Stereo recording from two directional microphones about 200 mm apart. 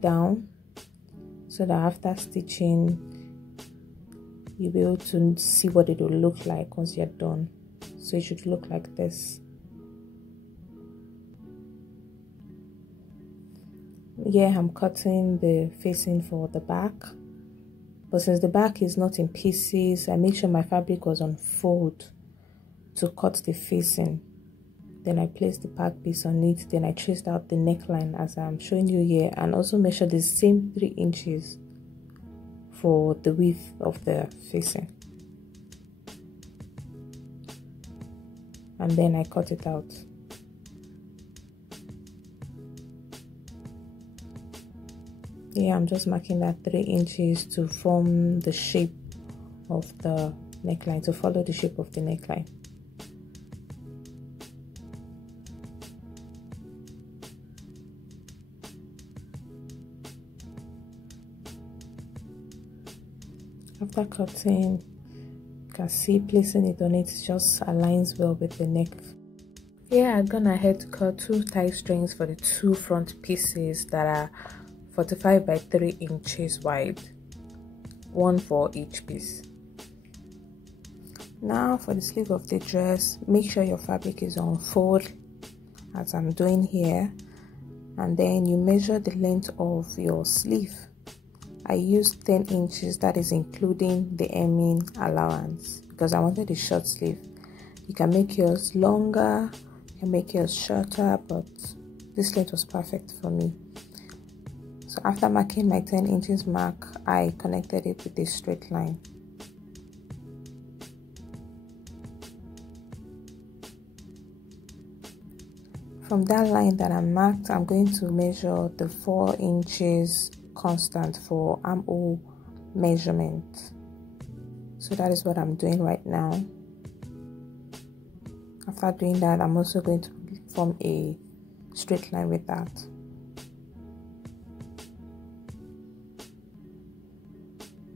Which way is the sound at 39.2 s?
Centre (ahead or behind).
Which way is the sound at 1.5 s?
15° left (ahead or behind).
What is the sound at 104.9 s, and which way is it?
Speech, 5° left (ahead or behind).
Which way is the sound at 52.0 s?
15° left (ahead or behind).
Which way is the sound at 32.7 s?
10° left (ahead or behind).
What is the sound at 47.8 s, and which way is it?
Speech, centre (ahead or behind).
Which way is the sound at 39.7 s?
15° left (ahead or behind).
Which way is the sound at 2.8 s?
Centre (ahead or behind).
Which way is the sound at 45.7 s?
10° left (ahead or behind).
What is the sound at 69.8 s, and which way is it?
A woman's voice, 5° left (ahead or behind).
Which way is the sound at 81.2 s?
Centre (ahead or behind).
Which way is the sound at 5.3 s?
15° left (ahead or behind).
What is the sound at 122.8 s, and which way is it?
Speech, 10° left (ahead or behind).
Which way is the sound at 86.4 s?
15° left (ahead or behind).